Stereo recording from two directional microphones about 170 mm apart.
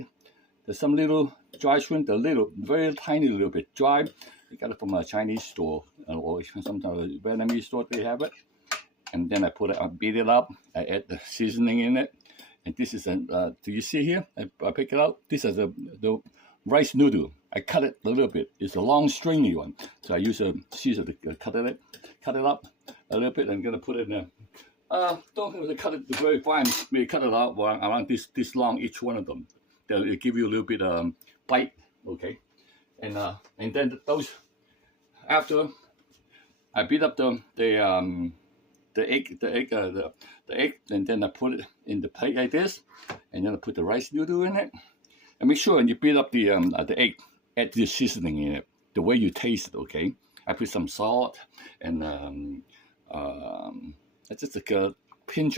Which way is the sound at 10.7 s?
55° right (ahead or behind).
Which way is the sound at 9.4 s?
40° right (ahead or behind).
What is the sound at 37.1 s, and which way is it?
Speech, 35° right (ahead or behind).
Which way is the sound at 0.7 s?
40° right (ahead or behind).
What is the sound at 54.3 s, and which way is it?
Speech, 45° right (ahead or behind).